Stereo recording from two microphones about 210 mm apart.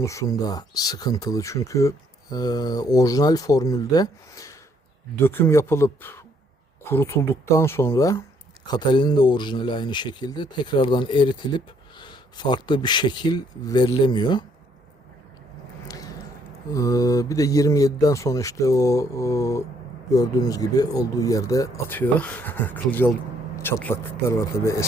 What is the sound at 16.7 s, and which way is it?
Speech, 15° left (ahead or behind).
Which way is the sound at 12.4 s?
20° left (ahead or behind).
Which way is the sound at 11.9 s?
20° left (ahead or behind).